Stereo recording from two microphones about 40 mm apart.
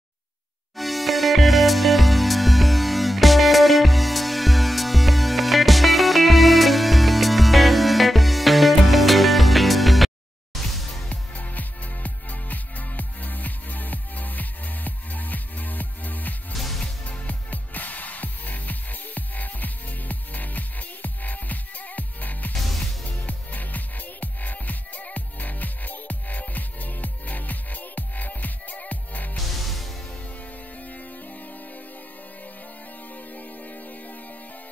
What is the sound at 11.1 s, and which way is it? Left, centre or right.
Music, left.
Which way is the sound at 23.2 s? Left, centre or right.
Left.